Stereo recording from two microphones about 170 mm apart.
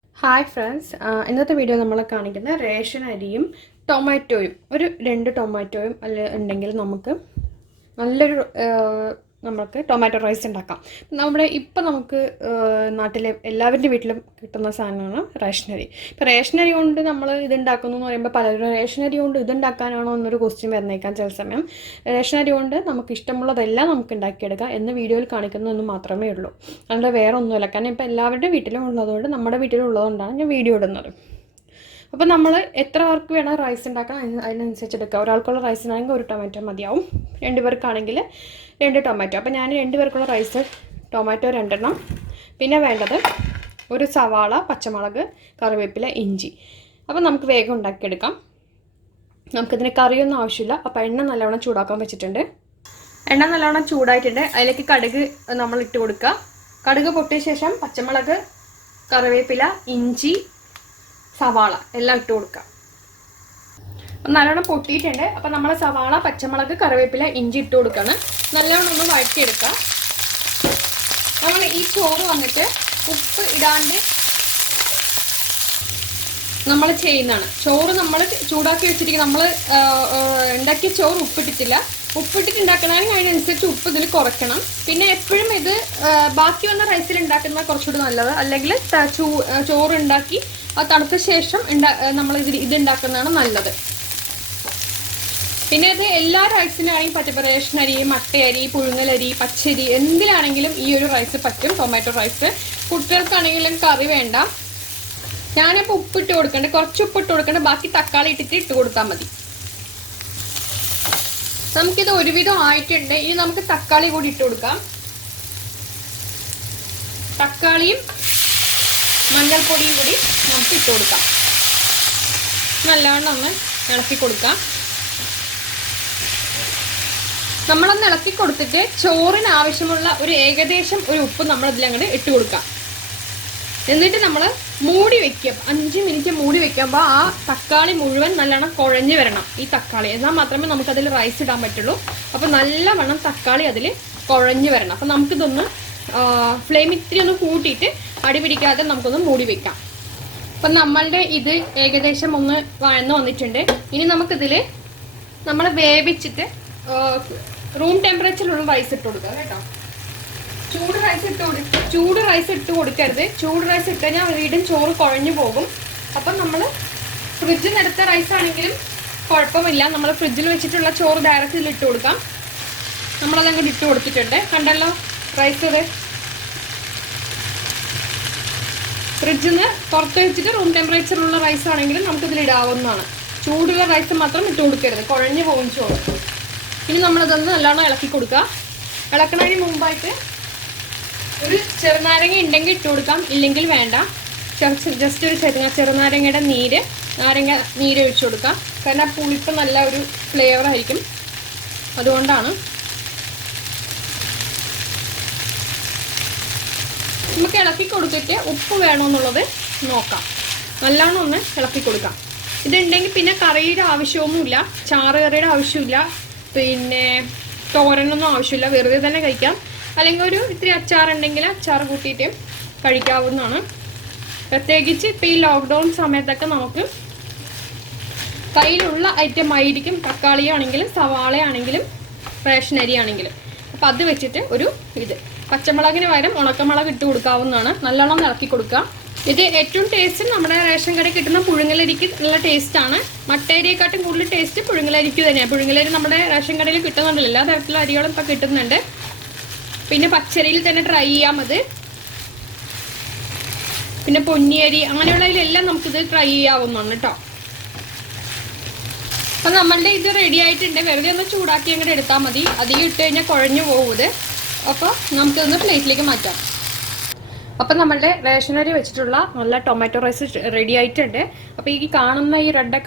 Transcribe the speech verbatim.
Hi friends, ഇന്നത്തെ video നമ്മളെ കാണിക്കുന്ന റേഷൻ അരിയും ടൊമാറ്റോയും ഒരു രണ്ട് ടൊമാറ്റോയും അല്ല ഉണ്ടെങ്കിൽ നമുക്ക് നല്ലൊരു നമുക്ക് ടൊമാറ്റോ റൈസ് ഉണ്ടാക്കാം. നമ്മുടെ ഇപ്പം നമുക്ക് നാട്ടിലെ എല്ലാവരുടെ വീട്ടിലും കിട്ടുന്ന സാധനമാണ് റേഷനരി. ഇപ്പോൾ റേഷനരി കൊണ്ട് നമ്മൾ ഇതുണ്ടാക്കുന്നു എന്ന് പറയുമ്പോൾ പലരും റേഷനരി കൊണ്ട് ഇതുണ്ടാക്കാനാണോ എന്നൊരു ക്വസ്റ്റ്യൻ വരുന്നേക്കാം ചില സമയം. റേഷനരി കൊണ്ട് നമുക്ക് ഇഷ്ടമുള്ളതെല്ലാം നമുക്ക് ഉണ്ടാക്കിയെടുക്കാം എന്ന് വീഡിയോയിൽ കാണിക്കുന്നതൊന്നും മാത്രമേ ഉള്ളൂ, അല്ലാതെ വേറെ ഒന്നുമില്ല. കാരണം ഇപ്പോൾ എല്ലാവരുടെ വീട്ടിലും ഉള്ളതുകൊണ്ട് നമ്മുടെ വീട്ടിലുള്ളതുകൊണ്ടാണ് ഞാൻ വീഡിയോ ഇടുന്നത്. അപ്പോൾ നമ്മൾ എത്ര പേർക്ക് വേണം റൈസ് ഉണ്ടാക്കാൻ അതിനനുസരിച്ച് എടുക്കുക. ഒരാൾക്കുള്ള റൈസിനാണെങ്കിൽ ഒരു ടൊമാറ്റോ മതിയാവും, രണ്ട് പേർക്കാണെങ്കിൽ രണ്ട് ടൊമാറ്റോ. അപ്പോൾ ഞാൻ രണ്ട് പേർക്കുള്ള റൈസ് ടൊമാറ്റോ രണ്ടെണ്ണം, പിന്നെ വേണ്ടത് ഒരു സവാള, പച്ചമുളക്, കറിവേപ്പില, ഇഞ്ചി. അപ്പോൾ നമുക്ക് വേഗം ഉണ്ടാക്കിയെടുക്കാം. നമുക്കിതിന് കറിയൊന്നും ആവശ്യമില്ല. അപ്പോൾ എണ്ണ നല്ലവണ്ണം ചൂടാക്കാൻ വെച്ചിട്ടുണ്ട്. എണ്ണ നല്ലവണ്ണം ചൂടായിട്ടുണ്ട്. അതിലേക്ക് കടുക് നമ്മൾ ഇട്ട് കൊടുക്കുക. കടുക് പൊട്ടിയ ശേഷം പച്ചമുളക്, കറിവേപ്പില, ഇഞ്ചി, സവാള എല്ലാം ഇട്ട് കൊടുക്കാം. അപ്പം നല്ലോണം പൊട്ടിയിട്ടുണ്ട്. അപ്പം നമ്മൾ സവാള, പച്ചമുളക്, കറിവേപ്പില, ഇഞ്ചി ഇട്ട് കൊടുക്കുകയാണ്. നല്ലോണം ഒന്ന് വഴറ്റിയെടുക്കാം. നമ്മൾ ഈ ചോറ് വന്നിട്ട് ഉപ്പ് ഇടാണ്ട് നമ്മൾ ചെയ്യുന്നതാണ്. ചോറ് നമ്മൾ ചൂടാക്കി വെച്ചിരിക്കും. നമ്മൾ ഉണ്ടാക്കിയ ചോറ് ഉപ്പിട്ടിട്ടില്ല. ഉപ്പിട്ടിട്ട് ഉണ്ടാക്കണമെങ്കിൽ അതിനനുസരിച്ച് ഉപ്പ് ഇതിൽ കുറയ്ക്കണം. പിന്നെ എപ്പോഴും ഇത് ബാക്കി വന്ന റൈസിൽ ഉണ്ടാക്കുന്ന കുറച്ചുകൂടി നല്ലത്. അല്ലെങ്കിൽ ചോറ് ഉണ്ടാക്കി അത് തണുത്ത ശേഷം ഉണ്ടാ നമ്മൾ ഇത് ഇത് ഉണ്ടാക്കുന്നതാണ് നല്ലത്. പിന്നെ ഇത് എല്ലാ റൈസിനാണെങ്കിൽ പറ്റും. ഇപ്പോൾ റേഷനരി, മട്ടയരി, പുഴുങ്ങലരി, പച്ചരി എന്തിലാണെങ്കിലും ഈ ഒരു റൈസ് പറ്റും, ടൊമാറ്റോ റൈസ്. കുട്ടികൾക്കാണെങ്കിലും കറി വേണ്ട. ഞാനിപ്പോൾ ഉപ്പിട്ട് കൊടുക്കണ്ട, കുറച്ച് ഉപ്പിട്ട് കൊടുക്കണ്ട, ബാക്കി തക്കാളി ഇട്ടിട്ട് ഇട്ട് കൊടുത്താൽ മതി. നമുക്കിത് ഒരുവിധം ആയിട്ടുണ്ട്. ഇനി നമുക്ക് തക്കാളി കൂടി ഇട്ട് കൊടുക്കാം. തക്കാളിയും മഞ്ഞൾപ്പൊടിയും കൂടി നമുക്ക് ഇട്ട് കൊടുക്കാം. നല്ലവണ്ണം ഒന്ന് ഇളക്കി കൊടുക്കാം. നമ്മളൊന്ന് ഇളക്കി കൊടുത്തിട്ട് ചോറിന് ആവശ്യമുള്ള ഒരു ഏകദേശം ഒരു ഉപ്പ് നമ്മൾ ഇതിലങ്ങോട്ട് ഇട്ട് കൊടുക്കാം. എന്നിട്ട് നമ്മൾ മൂടി വെക്കുക. അഞ്ച് മിനിറ്റ് മൂടി വെക്കുമ്പോൾ ആ തക്കാളി മുഴുവൻ നല്ലോണം കുഴഞ്ഞു വരണം. ഈ തക്കാളി എന്നാൽ മാത്രമേ നമുക്കതിൽ റൈസ് ഇടാൻ പറ്റുള്ളൂ. അപ്പോൾ നല്ലവണ്ണം തക്കാളി അതിൽ കുഴഞ്ഞു വരണം. അപ്പോൾ നമുക്കിതൊന്ന് ഫ്ലെയിം ഇത്തിരി ഒന്ന് കൂട്ടിയിട്ട് അടി പിടിക്കാതെ നമുക്കൊന്ന് മൂടി വെക്കാം. അപ്പം നമ്മളുടെ ഇത് ഏകദേശം ഒന്ന് വഴന്ന് വന്നിട്ടുണ്ട്. ഇനി നമുക്കിതിൽ നമ്മൾ വേവിച്ചിട്ട് റൂം ടെമ്പറേച്ചറിലുള്ള റൈസ് ഇട്ട് കൊടുക്കാം കേട്ടോ. ചൂട് റൈസ് ഇട്ട് കൊടു ചൂട് റൈസ് ഇട്ട് കൊടുക്കരുത്. ചൂട് റൈസ് ഇട്ട് കഴിഞ്ഞാൽ വീണ്ടും ചോറ് കുഴഞ്ഞു പോകും. അപ്പം നമ്മൾ ഫ്രിഡ്ജിൽ നിന്ന് എടുത്ത റൈസ് ആണെങ്കിലും കുഴപ്പമില്ല. നമ്മൾ ഫ്രിഡ്ജിൽ വെച്ചിട്ടുള്ള ചോറ് ഡയറക്റ്റ് ഇതിൽ ഇട്ട് കൊടുക്കാം. നമ്മളതങ്ങോട്ട് ഇട്ട് കൊടുത്തിട്ടുണ്ട്. കണ്ടല്ലോ റൈസ്. ഇത് ഫ്രിഡ്ജിൽ നിന്ന് പുറത്ത് വെച്ചിട്ട് റൂം ടെമ്പറേച്ചറിലുള്ള റൈസ് ആണെങ്കിലും നമുക്കിതിൽ ഇടാവുന്നതാണ്. ചൂടുള്ള റൈസ് മാത്രം ഇട്ട് കൊടുക്കരുത്, കുഴഞ്ഞു പോകും ചോറ്. ഇനി നമ്മളിതൊന്ന് നല്ലോണം ഇളക്കി കൊടുക്കുക. ഇളക്കണതിന് മുമ്പായിട്ട് ഒരു ചെറുനാരങ്ങ ഉണ്ടെങ്കിൽ ഇട്ട് കൊടുക്കാം, ഇല്ലെങ്കിൽ വേണ്ട. ജസ്റ്റ് ഒരു ചെറു ചെറുനാരങ്ങയുടെ നീര് നാരങ്ങ നീര് ഒഴിച്ചു കൊടുക്കാം. കാരണം പുളിപ്പ് നല്ല ഒരു ഫ്ലേവർ ആയിരിക്കും, അതുകൊണ്ടാണ്. നമുക്ക് ഇളക്കി കൊടുത്തിട്ട് ഉപ്പ് വേണമെന്നുള്ളത് നോക്കാം. നല്ലോണം ഒന്ന് ഇളക്കി കൊടുക്കാം. ഇതുണ്ടെങ്കിൽ പിന്നെ കറിയുടെ ആവശ്യമൊന്നുമില്ല, ചാറ് കറിയുടെ ആവശ്യമില്ല, പിന്നെ തോരനൊന്നും ആവശ്യമില്ല. വെറുതെ തന്നെ കഴിക്കാം. അല്ലെങ്കിൽ ഒരു ഇത്തിരി അച്ചാറുണ്ടെങ്കിൽ അച്ചാർ കൂട്ടിയിട്ട് കഴിക്കാവുന്നതാണ്. പ്രത്യേകിച്ച് ഇപ്പം ഈ ലോക്ക്ഡൗൺ സമയത്തൊക്കെ നമുക്ക് കയ്യിലുള്ള ഐറ്റം ആയിരിക്കും. തക്കാളിയാണെങ്കിലും സവാളയാണെങ്കിലും റേഷനരി ആണെങ്കിലും. അപ്പം അത് വെച്ചിട്ട് ഒരു ഇത് പച്ചമുളകിന് പകരം ഉണക്കമുളക് ഇട്ട് കൊടുക്കാവുന്നതാണ്. നല്ലോണം ഇളക്കി കൊടുക്കുക. ഇത് ഏറ്റവും ടേസ്റ്റ് നമ്മുടെ റേഷൻ കടയിൽ കിട്ടുന്ന പുഴുങ്ങലരിക്ക് നല്ല ടേസ്റ്റാണ്. മട്ടയരിയെക്കാട്ടും കൂടുതൽ ടേസ്റ്റ് പുഴുങ്ങലരിക്ക് തന്നെയാണ്. പുഴുങ്ങലരി നമ്മുടെ റേഷൻ കടയിൽ കിട്ടുന്നുണ്ടല്ലോ, എല്ലാ തരത്തിലുള്ള അരികളും ഇപ്പം കിട്ടുന്നുണ്ട്. പിന്നെ പച്ചരിയിൽ തന്നെ ട്രൈ ചെയ്യാം അത്. പിന്നെ പൊന്നിയരി അങ്ങനെയുള്ളതിലെല്ലാം നമുക്കിത് ട്രൈ ചെയ്യാവുന്നതാണ് കേട്ടോ. അപ്പം നമ്മളുടെ ഇത് റെഡി ആയിട്ടുണ്ട്. വെറുതെ ഒന്ന് ചൂടാക്കി അങ്ങോട്ട് എടുത്താൽ മതി. അധികം ഇട്ട് കഴിഞ്ഞാൽ കുഴഞ്ഞു പോകുന്നത്. അപ്പോൾ നമുക്കിതൊന്ന് പ്ലേറ്റിലേക്ക് മാറ്റാം. അപ്പം നമ്മളുടെ റേഷനരി വെച്ചിട്ടുള്ള നല്ല ടൊമാറ്റോ റൈസ് റെഡി ആയിട്ടുണ്ട്. അപ്പോൾ ഈ കാണുന്ന ഈ റെഡ്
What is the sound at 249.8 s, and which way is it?
Frying, 40° right (ahead or behind).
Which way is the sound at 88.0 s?
20° right (ahead or behind).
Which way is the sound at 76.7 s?
30° right (ahead or behind).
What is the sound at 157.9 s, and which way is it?
Speech, 35° right (ahead or behind).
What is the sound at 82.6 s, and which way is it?
Frying, 30° right (ahead or behind).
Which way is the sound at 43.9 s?
40° right (ahead or behind).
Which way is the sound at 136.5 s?
15° right (ahead or behind).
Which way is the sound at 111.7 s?
25° right (ahead or behind).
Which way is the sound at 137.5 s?
30° right (ahead or behind).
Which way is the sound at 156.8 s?
35° right (ahead or behind).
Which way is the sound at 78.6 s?
30° right (ahead or behind).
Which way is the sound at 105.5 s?
25° right (ahead or behind).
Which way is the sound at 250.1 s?
40° right (ahead or behind).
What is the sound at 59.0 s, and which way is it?
A woman's voice, 20° right (ahead or behind).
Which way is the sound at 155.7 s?
5° left (ahead or behind).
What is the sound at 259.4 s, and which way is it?
Speech, 25° right (ahead or behind).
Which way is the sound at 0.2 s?
20° right (ahead or behind).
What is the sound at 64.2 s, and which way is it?
A woman's voice, 10° right (ahead or behind).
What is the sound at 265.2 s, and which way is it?
Speech, 30° right (ahead or behind).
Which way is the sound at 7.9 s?
25° right (ahead or behind).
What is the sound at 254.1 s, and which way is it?
Speech, 40° right (ahead or behind).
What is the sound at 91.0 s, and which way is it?
Speech, 25° right (ahead or behind).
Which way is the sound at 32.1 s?
40° right (ahead or behind).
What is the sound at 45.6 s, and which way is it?
Speech, 40° right (ahead or behind).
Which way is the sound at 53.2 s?
10° right (ahead or behind).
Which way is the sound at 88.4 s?
5° right (ahead or behind).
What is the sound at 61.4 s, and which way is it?
A woman's voice, 20° right (ahead or behind).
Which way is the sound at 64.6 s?
25° right (ahead or behind).